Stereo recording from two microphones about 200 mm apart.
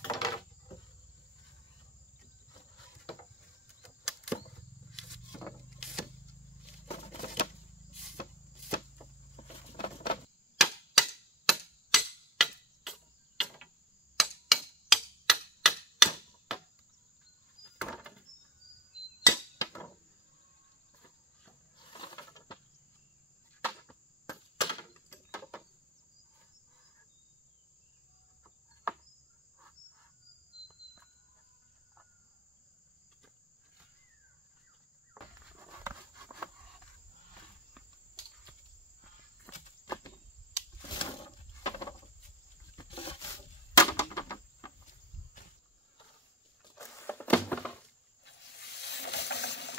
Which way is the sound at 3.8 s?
Centre (ahead or behind).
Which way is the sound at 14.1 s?
Centre (ahead or behind).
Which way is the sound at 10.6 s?
Centre (ahead or behind).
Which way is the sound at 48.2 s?
60° left (ahead or behind).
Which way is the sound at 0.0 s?
20° left (ahead or behind).